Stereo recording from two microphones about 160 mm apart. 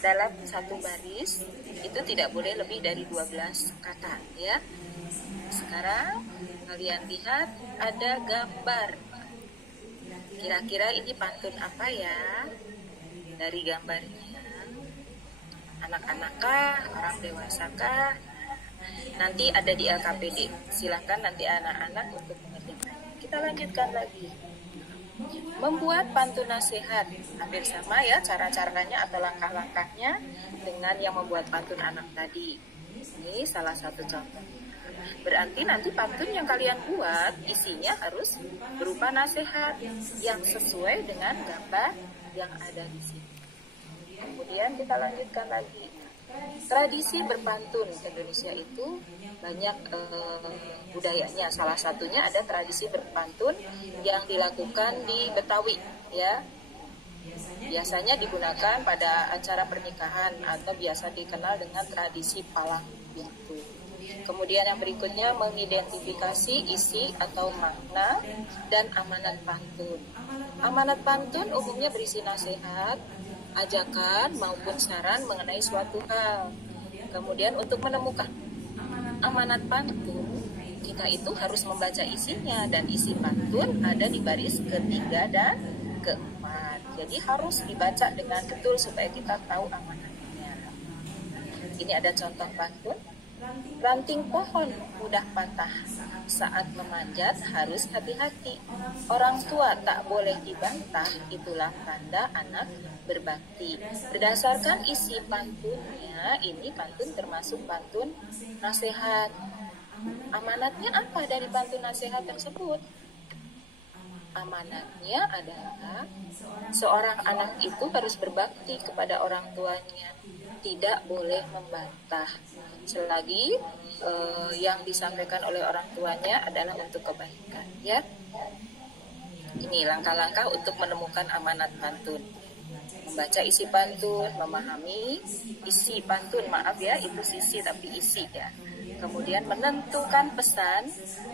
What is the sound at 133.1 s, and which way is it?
A woman's voice, 20° right (ahead or behind).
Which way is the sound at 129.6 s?
20° right (ahead or behind).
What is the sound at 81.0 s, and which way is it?
A woman's voice, 20° right (ahead or behind).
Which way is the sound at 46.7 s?
20° right (ahead or behind).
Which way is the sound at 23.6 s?
20° right (ahead or behind).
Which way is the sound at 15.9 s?
30° right (ahead or behind).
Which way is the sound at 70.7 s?
25° right (ahead or behind).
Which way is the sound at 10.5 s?
30° right (ahead or behind).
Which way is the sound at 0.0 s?
30° right (ahead or behind).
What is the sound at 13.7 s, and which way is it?
A woman's voice, 35° right (ahead or behind).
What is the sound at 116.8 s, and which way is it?
A woman's voice, 20° right (ahead or behind).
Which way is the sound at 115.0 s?
20° right (ahead or behind).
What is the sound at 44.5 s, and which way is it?
A woman's voice, 20° right (ahead or behind).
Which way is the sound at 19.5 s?
35° right (ahead or behind).